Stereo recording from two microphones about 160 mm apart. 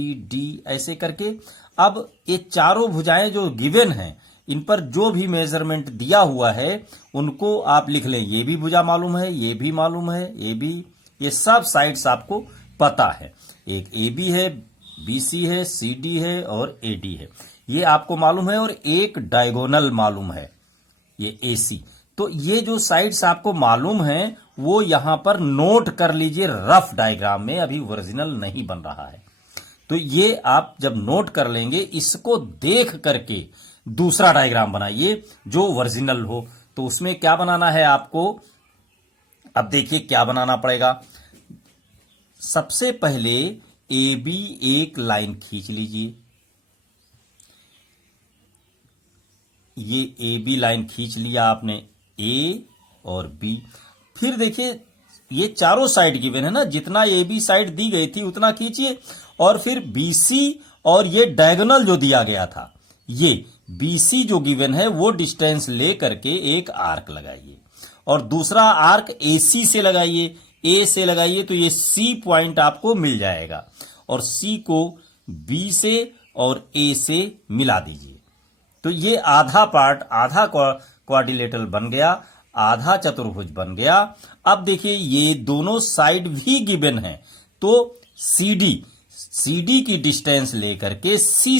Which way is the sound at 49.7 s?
20° left (ahead or behind).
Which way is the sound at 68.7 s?
25° left (ahead or behind).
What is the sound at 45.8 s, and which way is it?
Speech, 25° left (ahead or behind).